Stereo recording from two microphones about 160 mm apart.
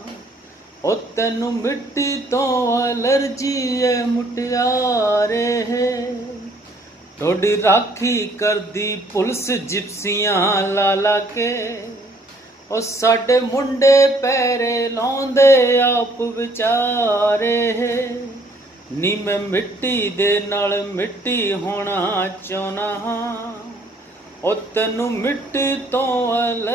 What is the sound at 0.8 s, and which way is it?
Speech, 20° left (ahead or behind).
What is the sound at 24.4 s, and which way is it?
Mantra, 15° left (ahead or behind).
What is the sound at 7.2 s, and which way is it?
Speech, 15° left (ahead or behind).